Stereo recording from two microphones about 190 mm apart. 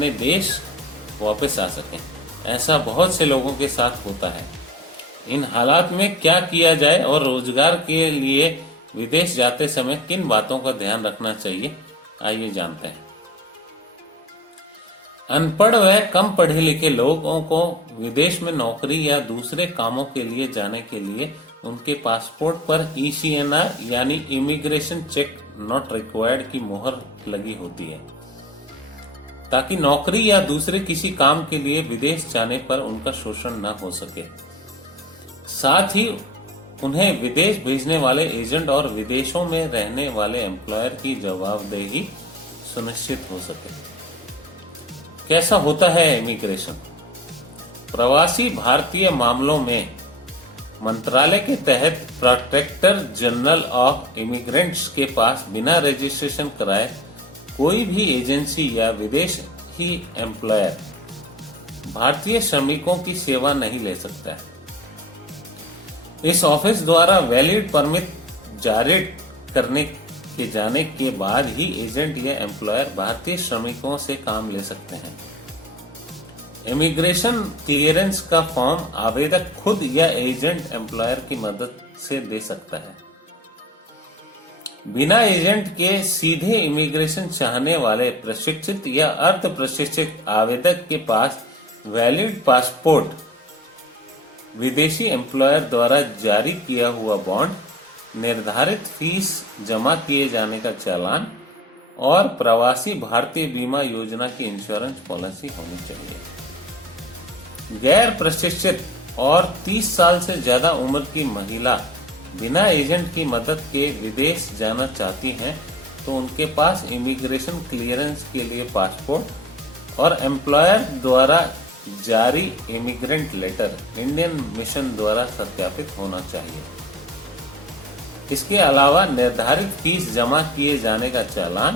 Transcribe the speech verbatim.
अपने देश वापस आ सकें। ऐसा बहुत से लोगों के साथ होता है। इन हालात में क्या किया जाए और रोजगार के लिए विदेश जाते समय किन बातों का ध्यान रखना चाहिए, आइए जानते हैं। अनपढ़ व कम पढ़े लिखे लोगों को विदेश में नौकरी या दूसरे कामों के लिए जाने के लिए उनके पासपोर्ट पर ई सी एन आर यानी इमिग्रेशन चेक नॉट रिक्वायर्ड की मोहर लगी होती है, ताकि नौकरी या दूसरे किसी काम के लिए विदेश जाने पर उनका शोषण न हो सके। साथ ही उन्हें विदेश भेजने वाले एजेंट और विदेशों में रहने वाले एम्प्लॉयर की जवाबदेही सुनिश्चित हो सके। कैसा होता है इमिग्रेशन? प्रवासी भारतीय मामलों में मंत्रालय के तहत प्रोटेक्टर जनरल ऑफ इमिग्रेंट्स के पास बिना रजिस्ट्रेशन कराए कोई भी एजेंसी या विदेशी एम्प्लॉयर भारतीय श्रमिकों की सेवा नहीं ले सकता है। इस ऑफिस द्वारा वैलिड परमिट जारी करने के जाने के बाद ही एजेंट या एम्प्लॉयर भारतीय श्रमिकों से काम ले सकते हैं। इमिग्रेशन क्लियरेंस का फॉर्म आवेदक खुद या एजेंट एम्प्लॉयर की मदद से दे सकता है। बिना एजेंट के सीधे इमिग्रेशन चाहने वाले प्रशिक्षित या अर्ध प्रशिक्षित आवेदक के पास वैलिड पासपोर्ट, विदेशी एम्प्लॉयर द्वारा जारी किया हुआ बॉन्ड, निर्धारित फीस जमा किए जाने का चालान और प्रवासी भारतीय बीमा योजना की इंश्योरेंस पॉलिसी होनी चाहिए। गैर प्रशिक्षित और तीस साल से ज्यादा उम्र की महिला बिना एजेंट की मदद के विदेश जाना चाहती हैं तो उनके पास इमिग्रेशन क्लियरेंस के लिए पासपोर्ट और एम्प्लॉयर द्वारा जारी इमिग्रेंट लेटर इंडियन मिशन द्वारा सत्यापित होना चाहिए। इसके अलावा निर्धारित फीस जमा किए जाने का चालान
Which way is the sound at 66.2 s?
20° left (ahead or behind).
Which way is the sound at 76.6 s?
20° left (ahead or behind).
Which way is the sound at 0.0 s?
25° left (ahead or behind).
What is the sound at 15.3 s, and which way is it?
Speech, 25° left (ahead or behind).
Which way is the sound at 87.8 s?
20° left (ahead or behind).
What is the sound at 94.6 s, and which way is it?
Speech, 20° left (ahead or behind).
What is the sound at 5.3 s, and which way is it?
Speech, 30° left (ahead or behind).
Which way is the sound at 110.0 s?
15° left (ahead or behind).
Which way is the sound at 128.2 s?
15° left (ahead or behind).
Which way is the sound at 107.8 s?
20° left (ahead or behind).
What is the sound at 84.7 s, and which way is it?
Speech, 20° left (ahead or behind).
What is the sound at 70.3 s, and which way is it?
Speech, 20° left (ahead or behind).